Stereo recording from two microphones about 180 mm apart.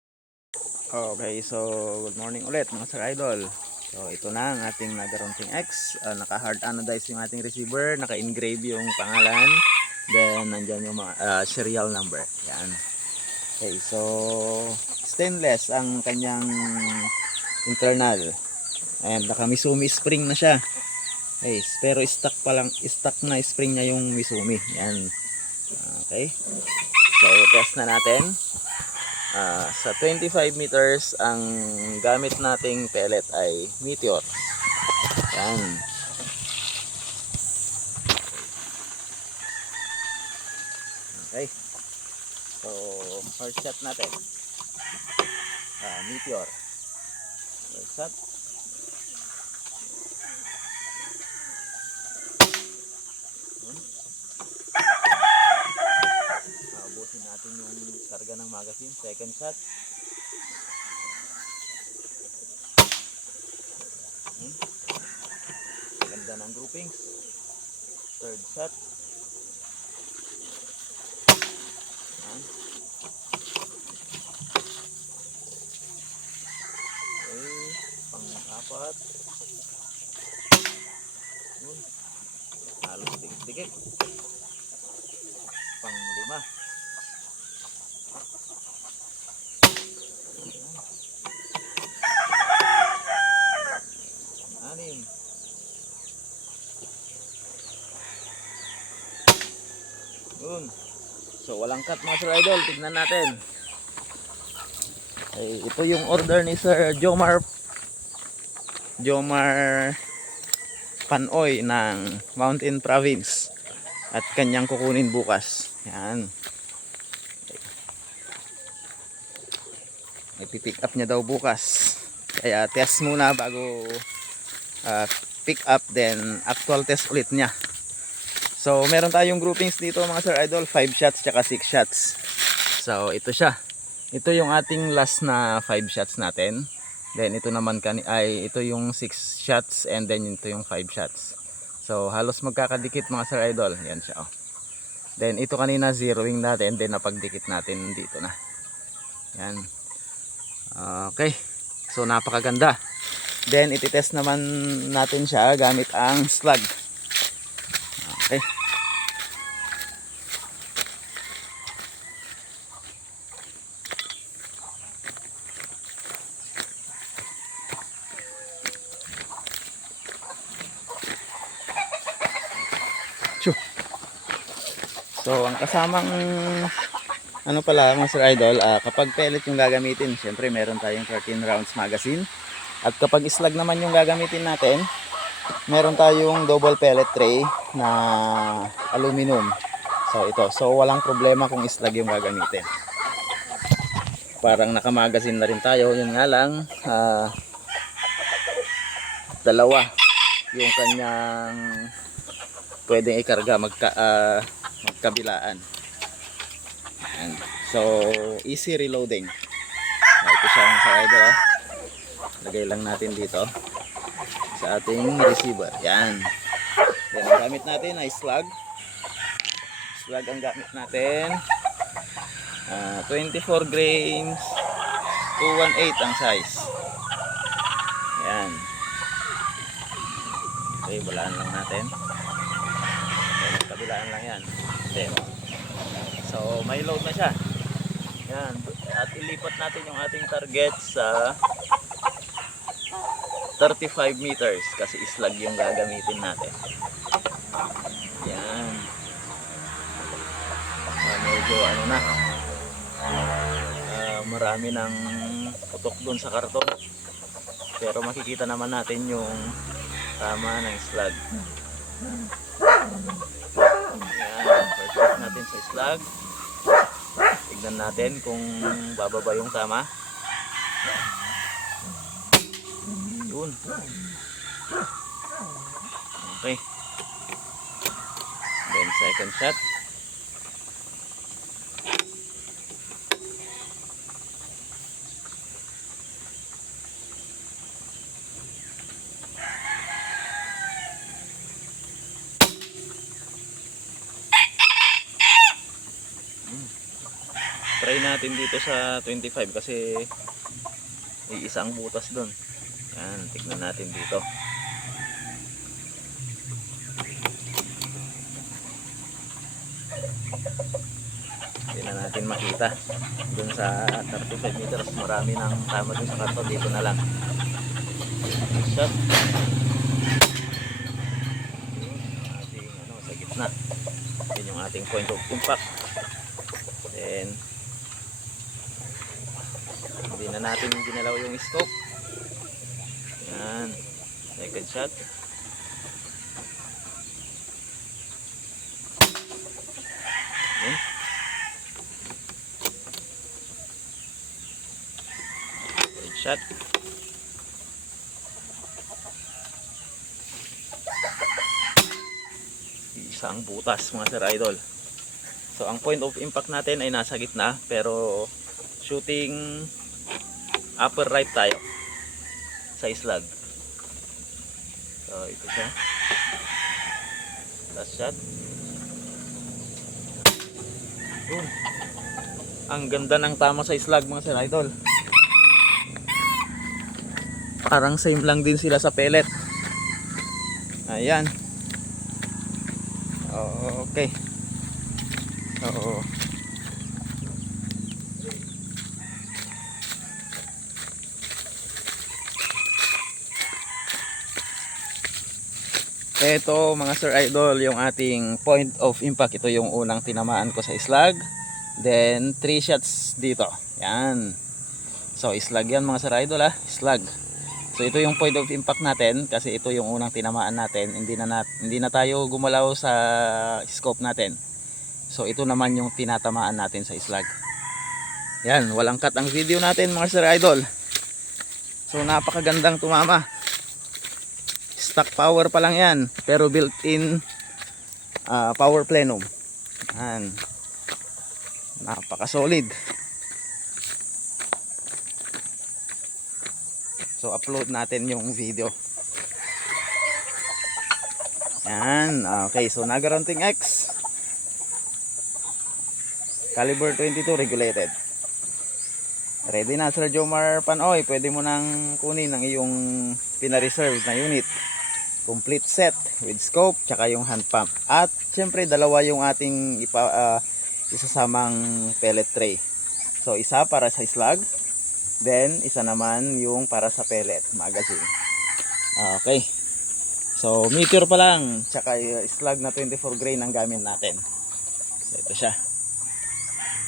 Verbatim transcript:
Okay, so good morning ulit mga Sir Idol. So ito na ang ating Nagaron King X. uh, Naka hard anodize yung ating receiver, naka engrave yung pangalan, then nandyan yung mga uh, serial number. Yan. Okay, so stainless ang kanyang internal, and naka Misumi spring na siya. Okay, pero stock pa lang, stock na spring niya yung Misumi. Yan. Okay, so test na natin. Uh, sa twenty-five meters ang gamit nating pellet ay Meteor. Yan. Okay, so first shot natin, uh, Meteor. First shot. Abusin natin yung karga ng magazine. Second shot. Hmm. Ganda ng groupings. Third shot. Hmm. Okay, pang-apat. Hmm. Halos dikit-dikit. Pang-lima. Anim. Yun. So walang cut mga Sir Idol. Tignan natin. Ay, ito yung order ni Sir Jomar Jomar Panoy ng Mountain Province, at kanyang kukunin bukas. Yan. Ay, pipick up niya daw bukas. Kaya test muna bago Uh, pick up, then actual test ulit niya. So meron tayong groupings dito mga Sir Idol, five shots tsaka six shots. So ito siya. Ito yung ating last na five shots natin. Then ito naman kani ay ito yung six shots, and then ito yung five shots. So halos magkakadikit mga Sir Idol. Yan siya, oh. Then ito kanina zeroing natin, then napagdikit natin dito na. Yan. Okay. So napakaganda. Then iti-test naman natin siya gamit ang slug. Okay. So ang kasamang ano pala mga Sir Idol, uh, kapag pellet yung gagamitin, syempre meron tayong thirteen rounds magazine. At kapag slug naman yung gagamitin natin, meron tayong double pellet tray na aluminum. So ito, so walang problema kung slug yung gagamitin. Parang nakamagazine na rin tayo. Yun nga lang, uh, dalawa yung kanyang pwedeng ikarga magka, uh, magkabilaan. And so easy reloading. Ito siya ang Sir Idol, ah. Lagay lang natin dito sa ating receiver. Yan. Then ang gamit natin ay slug. Slug ang gamit natin. Uh, twenty-four grains, two eighteen ang size. Yan. Okay, balaan lang natin. Then, kabilaan lang yan. Then, so may load na siya. Yan. At ilipat natin yung ating target sa thirty-five meters kasi slug yung gagamitin natin. Yan. Uh, medyo ano na, uh, marami ng putok dun sa karton. Pero makikita naman natin yung tama ng slag. Ayan, first check natin sa slag. Tignan natin kung bababa yung tama. Yun. Okay. Then second shot. Try natin dito sa twenty-five kasi may isang butas doon. Yan, tignan natin dito. Hindi na natin makita. Doon sa thirty-five meters, marami ng tama doon sa karton. Dito na lang. Shot. Yung ating ano, sa gitna. Yan yung ating point of impact. Then hindi na natin ginalaw yung scope. Yan, second shot. Yan. Third shot. Isang butas mga sir idol. So ang point of impact natin ay nasa gitna, pero shooting upper right tayo sa slag. So ito siya. Last shot. Yun. Ang ganda ng tama sa slag mga sir idol. Parang same lang din sila sa pellet. Ayan. Okay. So ito mga sir idol yung ating point of impact. Ito yung unang tinamaan ko sa slag. Then three shots dito. Yan. So slag yan mga sir idol ha. Slag. So ito yung point of impact natin kasi ito yung unang tinamaan natin. Hindi na, nat hindi na tayo gumalaw sa scope natin. So ito naman yung tinatamaan natin sa slag. Yan. Walang cut ang video natin mga sir idol. So napakagandang tumama. Stock power pa lang yan, pero built-in uh, power plenum. Yan. Napaka-solid. So upload natin yung video. Yan. Okay, so Naga Ranting X. Caliber twenty-two regulated. Ready na Sir Jomar Panoy. Pwede mo nang kunin ang iyong pina-reserve na unit. Complete set with scope tsaka yung hand pump. At syempre dalawa yung ating ipa, uh, isasamang pellet tray. So isa para sa slag, then isa naman yung para sa pellet magazine. Okay. So meteor pa lang tsaka slag na twenty-four grain ang gamit natin. So ito siya.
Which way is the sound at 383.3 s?
5° right (ahead or behind).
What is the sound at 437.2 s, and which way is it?
Speech, centre (ahead or behind).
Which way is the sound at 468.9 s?
35° left (ahead or behind).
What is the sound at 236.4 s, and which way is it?
Speech, 10° right (ahead or behind).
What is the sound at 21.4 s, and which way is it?
Speech, 40° left (ahead or behind).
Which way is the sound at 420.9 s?
65° right (ahead or behind).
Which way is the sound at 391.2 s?
70° right (ahead or behind).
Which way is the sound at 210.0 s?
10° left (ahead or behind).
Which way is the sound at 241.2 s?
Centre (ahead or behind).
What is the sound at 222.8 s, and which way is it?
Speech, 5° right (ahead or behind).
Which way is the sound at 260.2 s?
10° right (ahead or behind).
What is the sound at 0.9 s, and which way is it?
Speech, 5° left (ahead or behind).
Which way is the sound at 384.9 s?
70° right (ahead or behind).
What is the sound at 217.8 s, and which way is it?
Speech, 35° left (ahead or behind).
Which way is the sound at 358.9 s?
10° left (ahead or behind).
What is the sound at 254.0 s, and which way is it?
Speech, 5° right (ahead or behind).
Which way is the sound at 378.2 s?
30° left (ahead or behind).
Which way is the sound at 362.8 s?
Centre (ahead or behind).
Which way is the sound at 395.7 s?
65° right (ahead or behind).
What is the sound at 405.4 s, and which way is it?
Speech, centre (ahead or behind).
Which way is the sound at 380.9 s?
Centre (ahead or behind).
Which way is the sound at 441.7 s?
10° left (ahead or behind).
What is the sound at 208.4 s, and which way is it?
Speech, 40° left (ahead or behind).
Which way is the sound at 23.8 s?
50° left (ahead or behind).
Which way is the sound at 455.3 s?
15° left (ahead or behind).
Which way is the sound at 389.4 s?
70° right (ahead or behind).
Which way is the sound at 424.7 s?
20° right (ahead or behind).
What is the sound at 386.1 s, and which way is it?
Wild animals, 75° right (ahead or behind).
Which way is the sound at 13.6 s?
15° left (ahead or behind).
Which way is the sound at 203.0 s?
20° left (ahead or behind).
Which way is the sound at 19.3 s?
50° left (ahead or behind).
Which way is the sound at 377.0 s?
75° right (ahead or behind).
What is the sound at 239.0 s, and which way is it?
Speech, centre (ahead or behind).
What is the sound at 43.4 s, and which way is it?
Speech, 25° left (ahead or behind).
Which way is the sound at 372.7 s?
5° left (ahead or behind).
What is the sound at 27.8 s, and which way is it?
Chicken, 30° left (ahead or behind).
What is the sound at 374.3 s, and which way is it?
Chicken, 15° left (ahead or behind).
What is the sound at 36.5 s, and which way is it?
Pig, 5° left (ahead or behind).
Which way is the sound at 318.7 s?
5° right (ahead or behind).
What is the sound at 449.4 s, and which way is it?
Speech, 15° left (ahead or behind).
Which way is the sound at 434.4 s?
70° right (ahead or behind).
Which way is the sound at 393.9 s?
70° right (ahead or behind).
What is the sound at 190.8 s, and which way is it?
Speech, 15° left (ahead or behind).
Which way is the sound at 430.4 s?
65° right (ahead or behind).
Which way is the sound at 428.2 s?
15° left (ahead or behind).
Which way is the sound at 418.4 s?
Centre (ahead or behind).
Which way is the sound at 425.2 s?
15° right (ahead or behind).